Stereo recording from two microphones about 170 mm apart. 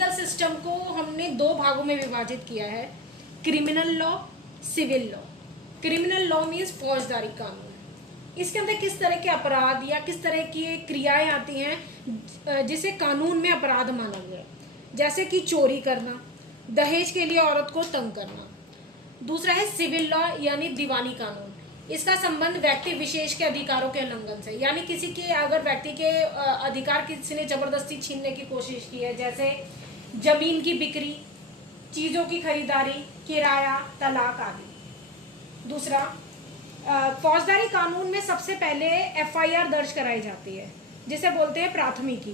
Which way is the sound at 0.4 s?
65° right (ahead or behind).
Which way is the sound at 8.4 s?
70° right (ahead or behind).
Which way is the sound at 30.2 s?
70° right (ahead or behind).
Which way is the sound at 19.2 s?
80° right.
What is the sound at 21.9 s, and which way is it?
A woman's voice, 70° right (ahead or behind).